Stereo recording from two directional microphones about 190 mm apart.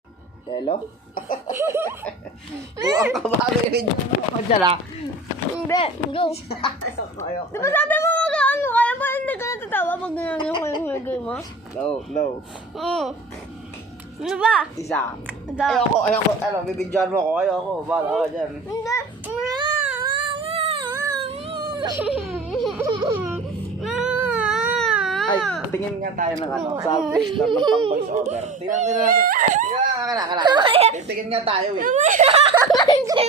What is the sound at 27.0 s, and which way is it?
Speech, 5° right (ahead or behind).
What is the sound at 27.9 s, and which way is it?
Speech, 40° right (ahead or behind).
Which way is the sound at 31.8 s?
45° right (ahead or behind).